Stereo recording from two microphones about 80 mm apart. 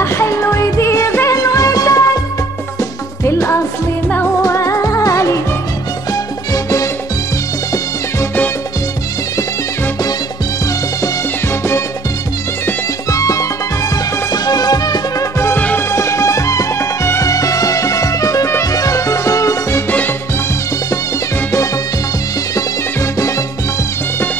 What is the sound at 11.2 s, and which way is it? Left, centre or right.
Music, left.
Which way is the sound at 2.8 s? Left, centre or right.
Left.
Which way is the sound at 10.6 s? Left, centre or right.
Left.